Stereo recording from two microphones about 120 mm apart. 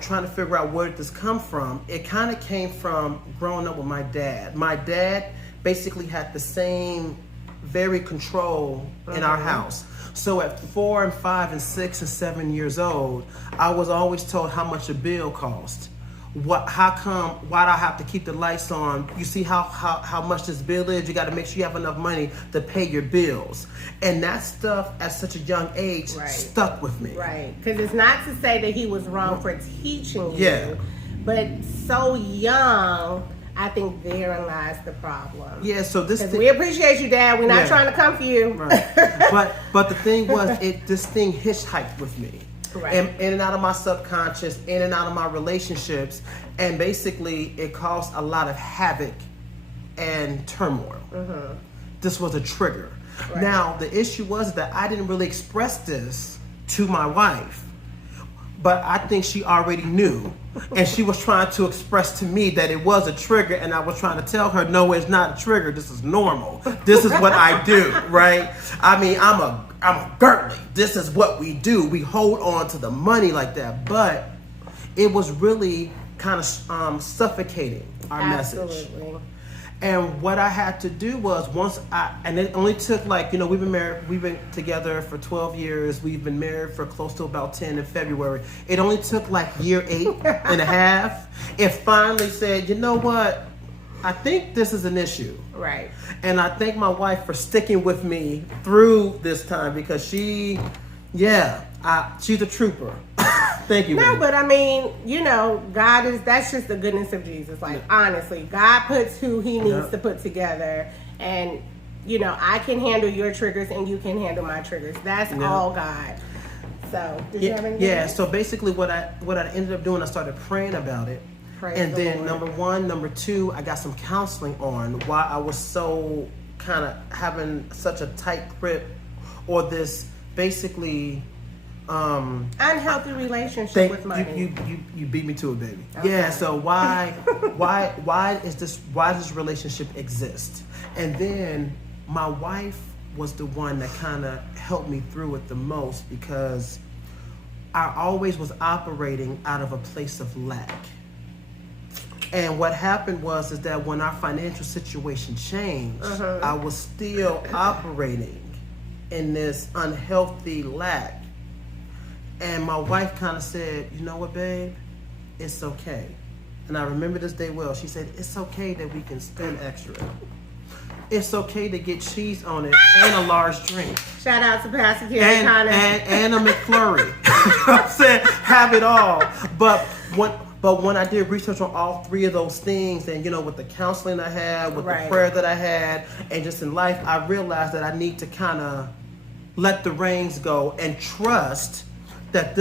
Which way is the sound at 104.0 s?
25° right (ahead or behind).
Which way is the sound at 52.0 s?
25° left (ahead or behind).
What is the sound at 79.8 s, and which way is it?
Speech, 30° left (ahead or behind).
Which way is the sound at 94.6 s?
25° left (ahead or behind).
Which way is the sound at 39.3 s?
30° left (ahead or behind).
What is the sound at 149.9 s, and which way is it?
Speech, 25° left (ahead or behind).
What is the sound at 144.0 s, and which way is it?
A man's voice, 25° left (ahead or behind).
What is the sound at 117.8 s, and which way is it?
Speech, 30° left (ahead or behind).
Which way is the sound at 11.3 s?
30° left (ahead or behind).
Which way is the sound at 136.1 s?
25° left (ahead or behind).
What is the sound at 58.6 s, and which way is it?
Speech, 30° left (ahead or behind).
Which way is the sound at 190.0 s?
25° left (ahead or behind).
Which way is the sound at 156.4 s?
25° left (ahead or behind).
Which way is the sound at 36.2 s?
25° right (ahead or behind).